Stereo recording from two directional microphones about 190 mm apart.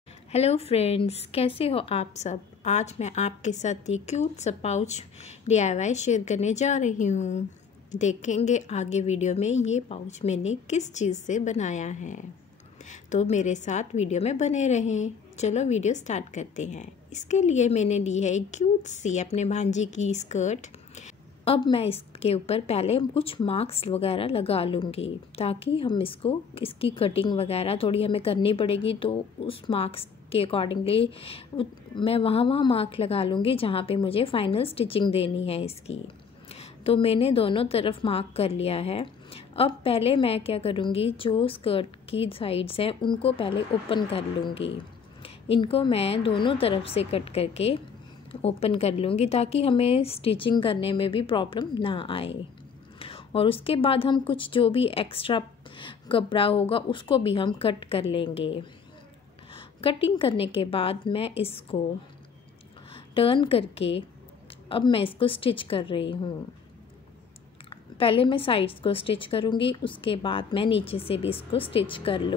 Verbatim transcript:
Hello friends, कैसे हो आप सब। आज मैं आपके साथ ये क्यूट सा pouch D I Y share करने जा रही हूँ। देखेंगे आगे वीडियो में ये पाउच मैंने किस चीज़ से बनाया है, तो मेरे साथ वीडियो में बने रहें। चलो वीडियो स्टार्ट करते हैं। इसके लिए मैंने ली है एक क्यूट सी अपने भांजी की स्कर्ट। अब मैं इसके ऊपर पहले कुछ मार्क्स वगैरह लगा लूँगी ताकि हम इसको इसकी कटिंग वगैरह थोड़ी हमें करनी पड़ेगी, तो उस मार्क्स के अकॉर्डिंगली मैं वहाँ वहाँ मार्क लगा लूँगी जहाँ पे मुझे फाइनल स्टिचिंग देनी है इसकी। तो मैंने दोनों तरफ मार्क कर लिया है। अब पहले मैं क्या करूँगी, जो स्कर्ट की साइड्स हैं उनको पहले ओपन कर लूँगी। इनको मैं दोनों तरफ से कट करके ओपन कर लूँगी ताकि हमें स्टिचिंग करने में भी प्रॉब्लम ना आए। और उसके बाद हम कुछ जो भी एक्स्ट्रा कपड़ा होगा उसको भी हम कट कर लेंगे। कटिंग करने के बाद मैं इसको टर्न करके अब मैं इसको स्टिच कर रही हूँ। पहले मैं साइड्स को स्टिच करूँगी, उसके बाद मैं नीचे से भी इसको स्टिच कर लूँ।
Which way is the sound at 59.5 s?
30° left (ahead or behind).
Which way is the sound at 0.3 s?
35° left (ahead or behind).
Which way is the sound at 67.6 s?
30° left (ahead or behind).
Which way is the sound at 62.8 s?
30° left (ahead or behind).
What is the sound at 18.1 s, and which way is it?
A woman's voice, 40° left (ahead or behind).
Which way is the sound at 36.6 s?
30° left (ahead or behind).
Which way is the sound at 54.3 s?
25° left (ahead or behind).